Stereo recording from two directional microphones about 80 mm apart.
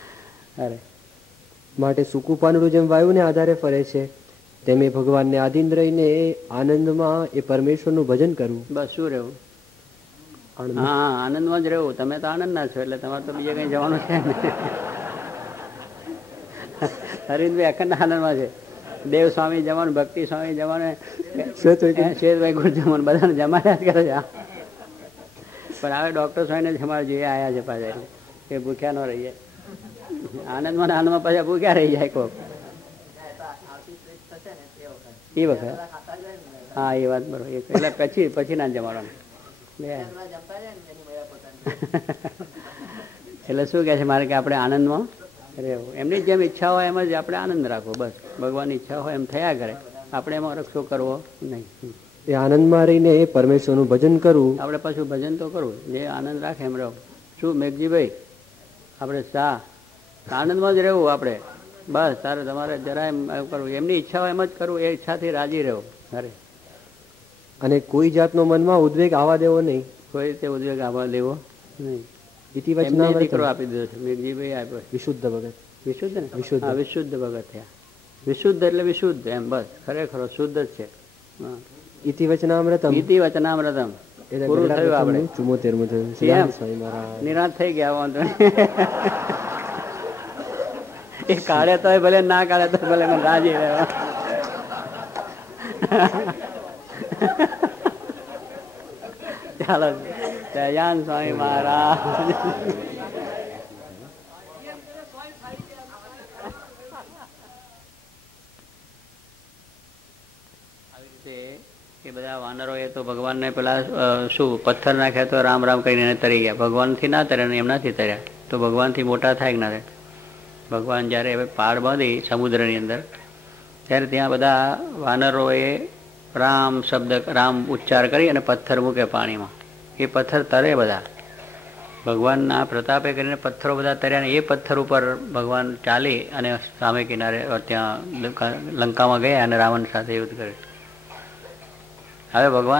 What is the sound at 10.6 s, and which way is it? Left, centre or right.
A man's voice, right.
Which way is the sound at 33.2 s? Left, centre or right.
Right.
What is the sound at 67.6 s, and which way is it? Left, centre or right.
A man's voice, right.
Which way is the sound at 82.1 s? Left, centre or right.
Right.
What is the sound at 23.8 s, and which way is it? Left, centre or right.
A man's voice, right.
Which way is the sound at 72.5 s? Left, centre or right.
Right.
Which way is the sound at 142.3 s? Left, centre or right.
Right.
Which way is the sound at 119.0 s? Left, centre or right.
Right.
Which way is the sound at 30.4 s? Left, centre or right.
Right.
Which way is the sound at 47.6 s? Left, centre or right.
Right.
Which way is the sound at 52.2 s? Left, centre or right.
Right.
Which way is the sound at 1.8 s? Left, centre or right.
Right.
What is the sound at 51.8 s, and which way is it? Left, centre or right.
Speech, centre.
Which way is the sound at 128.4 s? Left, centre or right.
Right.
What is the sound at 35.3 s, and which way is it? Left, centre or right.
A man's voice, right.